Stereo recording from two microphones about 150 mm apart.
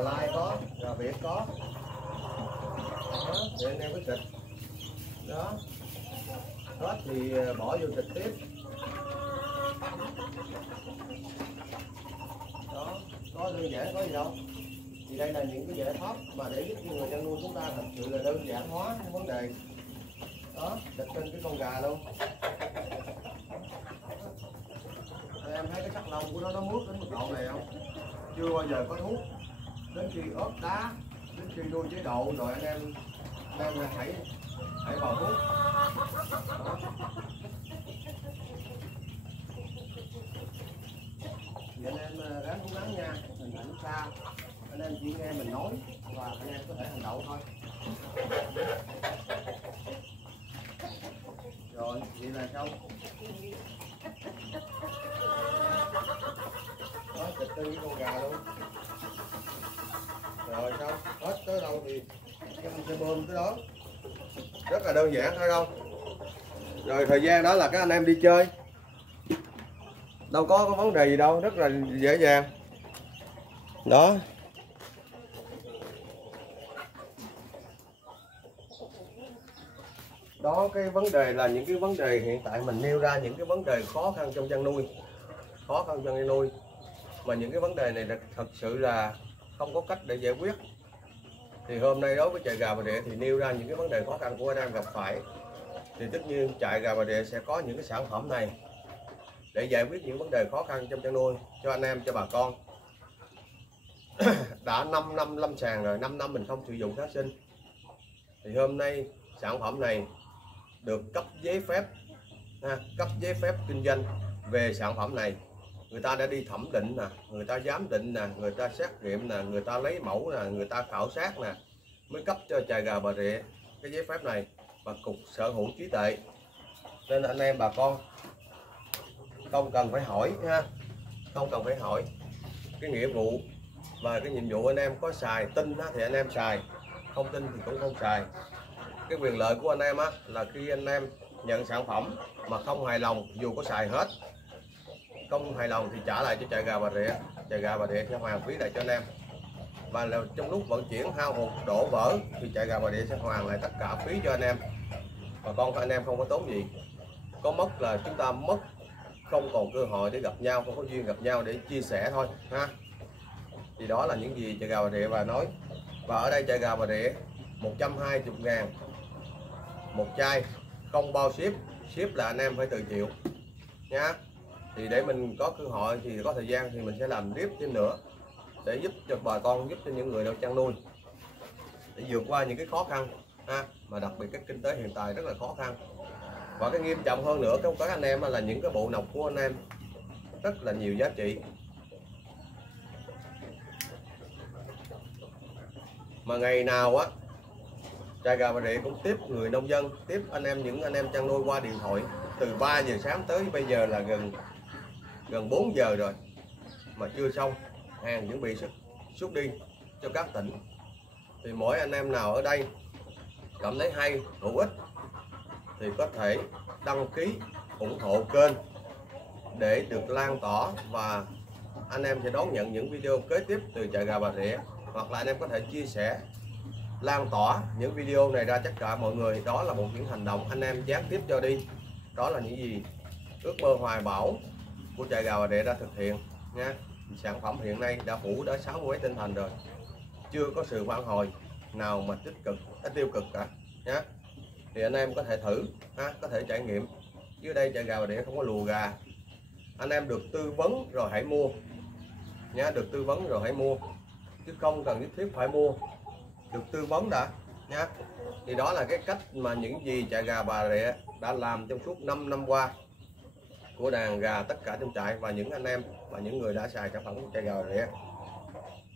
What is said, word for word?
lai có, gà Việt có. Đó, thì anh em cái thịt. Đó. Hết thì bỏ vô thịt tiếp. Đó, có đơn giản có gì đâu. Thì đây là những cái giải pháp mà để giúp cho người chăn nuôi chúng ta thật sự là đơn giản hóa cái vấn đề. Đó, thịt trên cái con gà luôn. Đây, em thấy cái sắc lông của nó nó mướt đến mức độ này không? Chưa bao giờ có thuốc. Đến khi ốp đá, đến khi nuôi chế độ rồi anh em em hãy hãy vào thuốc. Đó. Thì anh em ráng cố gắng nha, hình ảnh xa anh em chỉ nghe mình nói và anh em có thể hành động thôi. Rồi vậy là xong. Đó, thịt tư con gà luôn. Rồi xong, hết tới đâu thì em sẽ bơm tới đó. Rất là đơn giản thôi không? Rồi thời gian đó là các anh em đi chơi. Đâu có cái vấn đề gì đâu, rất là dễ dàng. Đó. Đó, cái vấn đề là những cái vấn đề hiện tại mình nêu ra những cái vấn đề khó khăn trong chăn nuôi. Khó khăn trong chăn nuôi. Mà những cái vấn đề này thật sự là không có cách để giải quyết. Thì hôm nay đối với trại gà Bà Rịa thì nêu ra những cái vấn đề khó khăn của anh em gặp phải. Thì tất nhiên trại gà Bà Rịa sẽ có những cái sản phẩm này để giải quyết những vấn đề khó khăn trong chăn nuôi cho anh em, cho bà con. Đã năm năm lâm sàng rồi, năm năm mình không sử dụng kháng sinh. Thì hôm nay sản phẩm này được cấp giấy phép, ha, cấp giấy phép kinh doanh về sản phẩm này. Người ta đã đi thẩm định nè, người ta giám định nè, người ta xét nghiệm nè, người ta lấy mẫu nè, người ta khảo sát nè, mới cấp cho trại gà Bà Rịa cái giấy phép này và cục sở hữu trí tuệ. Nên anh em bà con không cần phải hỏi ha, không cần phải hỏi cái nghĩa vụ và cái nhiệm vụ. Anh em có xài tin á, thì anh em xài, không tin thì cũng không xài. Cái quyền lợi của anh em á là khi anh em nhận sản phẩm mà không hài lòng dù có xài hết, không hài lòng thì trả lại cho trại gà Bà Rịa, trại gà Bà Rịa sẽ hoàn phí lại cho anh em. Và là trong lúc vận chuyển hao hụt đổ vỡ thì trại gà Bà Rịa sẽ hoàn lại tất cả phí cho anh em. Và con anh em không có tốn gì. Có mất là chúng ta mất, không còn cơ hội để gặp nhau, không có duyên gặp nhau để chia sẻ thôi ha. Thì đó là những gì trại gà Bà Rịa và nói. Và ở đây trại gà Bà Rịa một trăm hai mươi ngàn một chai, không bao ship, ship là anh em phải tự chịu nha. Thì để mình có cơ hội thì có thời gian thì mình sẽ làm tiếp thêm nữa để giúp cho bà con, giúp cho những người đang chăn nuôi để vượt qua những cái khó khăn ha, mà đặc biệt cái kinh tế hiện tại rất là khó khăn. Và cái nghiêm trọng hơn nữa trong các anh em là những cái bộ nọc của anh em rất là nhiều giá trị mà ngày nào á trại gà Bà Rịa cũng tiếp người nông dân, tiếp anh em, những anh em chăn nuôi qua điện thoại từ ba giờ sáng tới bây giờ là gần gần bốn giờ rồi mà chưa xong, hàng chuẩn bị xuất, xuất đi cho các tỉnh. Thì mỗi anh em nào ở đây cảm thấy hay, hữu ích thì có thể đăng ký ủng hộ kênh để được lan tỏa, và anh em sẽ đón nhận những video kế tiếp từ trại gà Bà Rịa. Hoặc là anh em có thể chia sẻ, lan tỏa những video này ra tất cả mọi người. Đó là một những hành động anh em gián tiếp cho đi. Đó là những gì ước mơ hoài bão của trại gà Bà Rịa đã thực hiện nha. Sản phẩm hiện nay đã phủ đã sáu mươi mấy tinh thành rồi, chưa có sự phản hồi nào mà tích cực, tiêu cực cả nhé. Thì anh em có thể thử ha, có thể trải nghiệm. Dưới đây trại gà Bà Rịa không có lùa gà, anh em được tư vấn rồi hãy mua nhé, được tư vấn rồi hãy mua chứ không cần nhất thiết phải mua, được tư vấn đã nhé. Thì đó là cái cách mà những gì trại gà Bà Rịa đã làm trong suốt năm năm qua của đàn gà tất cả trong trại và những anh em và những người đã xài sản phẩm của trại gà Bà Rịa.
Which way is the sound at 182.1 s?
5° right (ahead or behind).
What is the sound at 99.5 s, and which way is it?
A man's voice, centre (ahead or behind).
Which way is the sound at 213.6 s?
Centre (ahead or behind).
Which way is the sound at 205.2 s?
Centre (ahead or behind).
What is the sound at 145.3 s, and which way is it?
Speech, centre (ahead or behind).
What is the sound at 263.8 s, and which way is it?
Speech, 5° right (ahead or behind).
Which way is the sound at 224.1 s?
Centre (ahead or behind).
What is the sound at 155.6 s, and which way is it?
Speech, centre (ahead or behind).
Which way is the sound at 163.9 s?
Centre (ahead or behind).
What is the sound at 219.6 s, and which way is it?
Speech, centre (ahead or behind).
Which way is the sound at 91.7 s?
5° right (ahead or behind).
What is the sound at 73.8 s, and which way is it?
Speech, 55° left (ahead or behind).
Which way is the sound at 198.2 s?
5° right (ahead or behind).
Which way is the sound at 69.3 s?
55° right (ahead or behind).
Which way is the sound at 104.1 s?
Centre (ahead or behind).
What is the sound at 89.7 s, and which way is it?
A man's voice, 5° right (ahead or behind).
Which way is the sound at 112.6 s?
Centre (ahead or behind).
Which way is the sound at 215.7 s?
5° right (ahead or behind).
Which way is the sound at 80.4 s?
Centre (ahead or behind).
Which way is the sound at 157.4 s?
Centre (ahead or behind).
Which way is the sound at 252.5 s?
5° right (ahead or behind).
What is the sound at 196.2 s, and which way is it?
Speech, centre (ahead or behind).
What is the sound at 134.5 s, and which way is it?
Speech, centre (ahead or behind).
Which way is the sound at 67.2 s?
10° right (ahead or behind).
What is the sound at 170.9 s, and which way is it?
Speech, centre (ahead or behind).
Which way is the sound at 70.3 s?
20° right (ahead or behind).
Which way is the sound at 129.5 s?
5° right (ahead or behind).